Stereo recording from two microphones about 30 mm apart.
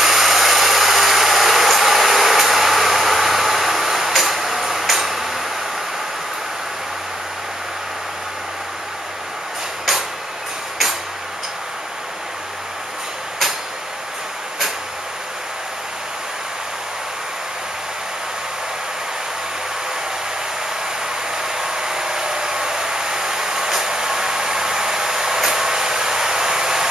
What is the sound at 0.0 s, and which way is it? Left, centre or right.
Vehicle, centre.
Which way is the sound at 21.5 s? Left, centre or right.
Centre.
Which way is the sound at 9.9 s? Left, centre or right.
Centre.